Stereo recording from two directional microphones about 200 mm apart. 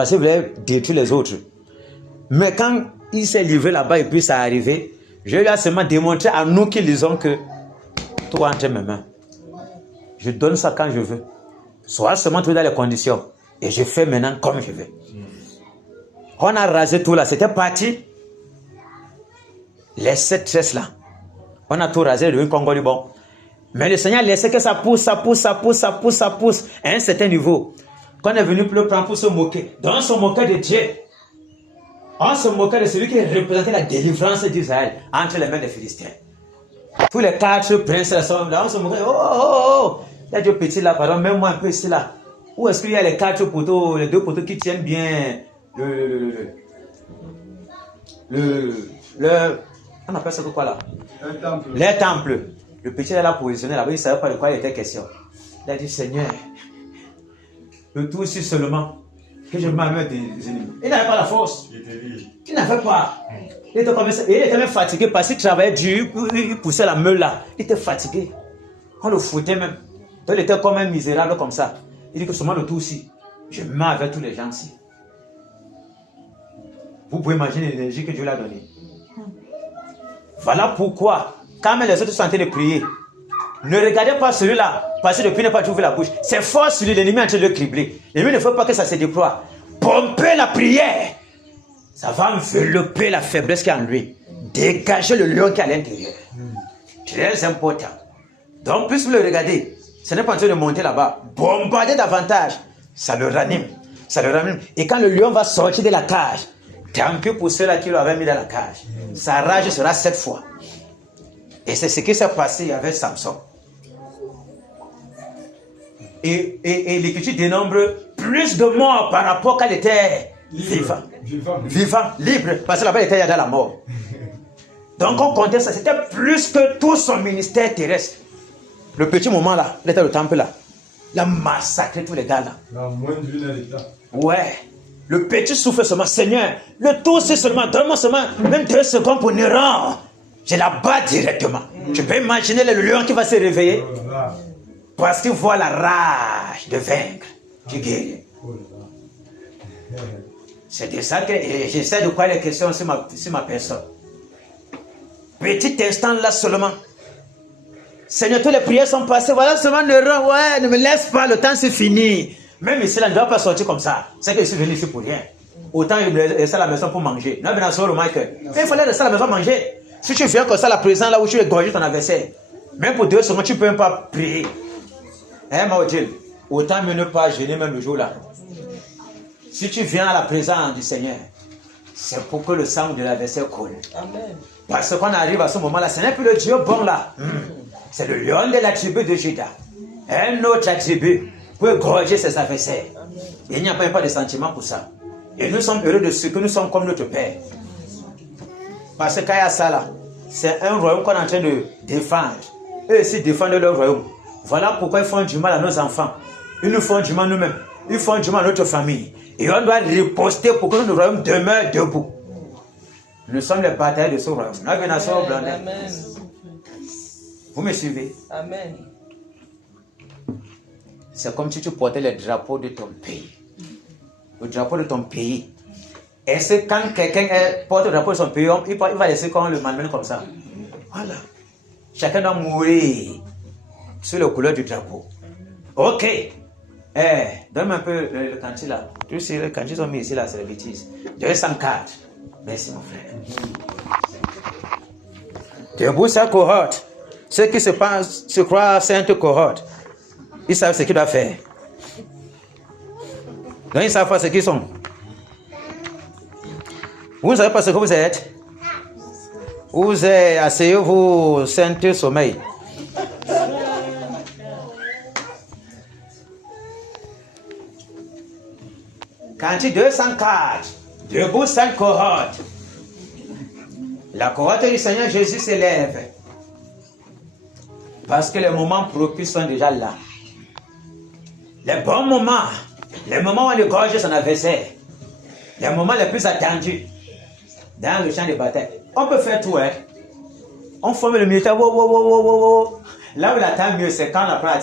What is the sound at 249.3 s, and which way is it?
Speech, centre (ahead or behind).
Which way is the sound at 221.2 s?
5° right (ahead or behind).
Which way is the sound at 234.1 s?
5° right (ahead or behind).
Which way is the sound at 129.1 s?
10° right (ahead or behind).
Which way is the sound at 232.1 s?
10° right (ahead or behind).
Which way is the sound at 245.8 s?
15° left (ahead or behind).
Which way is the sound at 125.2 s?
Centre (ahead or behind).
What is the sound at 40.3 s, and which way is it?
Speech, 15° right (ahead or behind).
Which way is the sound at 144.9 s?
10° right (ahead or behind).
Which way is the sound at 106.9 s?
5° right (ahead or behind).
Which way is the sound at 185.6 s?
15° right (ahead or behind).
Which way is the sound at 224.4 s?
15° right (ahead or behind).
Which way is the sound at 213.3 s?
10° right (ahead or behind).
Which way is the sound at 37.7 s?
20° right (ahead or behind).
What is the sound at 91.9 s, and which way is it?
A man's voice, 20° right (ahead or behind).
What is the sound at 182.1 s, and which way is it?
Speech, 20° right (ahead or behind).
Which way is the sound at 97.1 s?
10° right (ahead or behind).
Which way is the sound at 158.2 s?
5° right (ahead or behind).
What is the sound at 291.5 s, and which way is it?
Speech, 15° right (ahead or behind).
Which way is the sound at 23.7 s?
5° left (ahead or behind).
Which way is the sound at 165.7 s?
15° right (ahead or behind).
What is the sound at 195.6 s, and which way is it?
Speech, 15° right (ahead or behind).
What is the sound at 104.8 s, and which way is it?
A man's voice, 20° left (ahead or behind).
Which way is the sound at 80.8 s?
10° right (ahead or behind).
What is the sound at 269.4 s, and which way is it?
Speech, 10° right (ahead or behind).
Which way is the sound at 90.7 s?
Centre (ahead or behind).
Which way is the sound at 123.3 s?
10° right (ahead or behind).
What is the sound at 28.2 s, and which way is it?
Wail, centre (ahead or behind).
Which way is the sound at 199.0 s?
10° right (ahead or behind).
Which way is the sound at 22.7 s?
Centre (ahead or behind).